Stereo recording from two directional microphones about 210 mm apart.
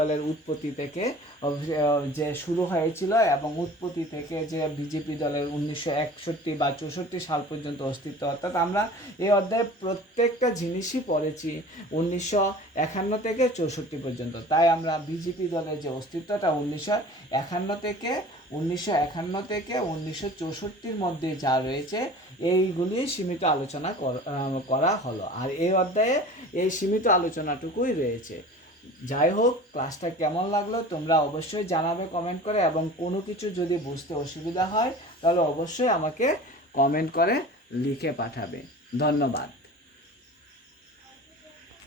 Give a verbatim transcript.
দলের উৎপত্তি থেকে যে শুরু হয়েছিল এবং উৎপত্তি থেকে যে বিজেপি দলের উনিশশো একষট্টি বা চৌষট্টি সাল পর্যন্ত অস্তিত্ব, অর্থাৎ আমরা এই অধ্যায়ে প্রত্যেকটা জিনিসই পড়েছি উনিশশো একান্ন থেকে চৌষট্টি পর্যন্ত। তাই আমরা বিজেপি দলের যে অস্তিত্বটা উনিশশো একান্ন থেকে উনিশশো একান্ন থেকে উনিশশো চৌষট্টির মধ্যে যা রয়েছে এইগুলি সীমিত আলোচনা করা হলো। আর এই অধ্যায়ে এই সীমিত আলোচনাটুকুই রয়েছে। যাই হোক, ক্লাসটা কেমন লাগলো তোমরা অবশ্যই জানাবে কমেন্ট করে, এবং কোনো কিছু যদি বুঝতে অসুবিধা হয় তাহলে অবশ্যই আমাকে কমেন্ট করে লিখে পাঠাবে। ধন্যবাদ।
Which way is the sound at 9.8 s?
30° left (ahead or behind).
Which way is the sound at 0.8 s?
30° left (ahead or behind).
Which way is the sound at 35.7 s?
35° left (ahead or behind).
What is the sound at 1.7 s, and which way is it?
Speech, 15° left (ahead or behind).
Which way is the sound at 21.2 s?
20° left (ahead or behind).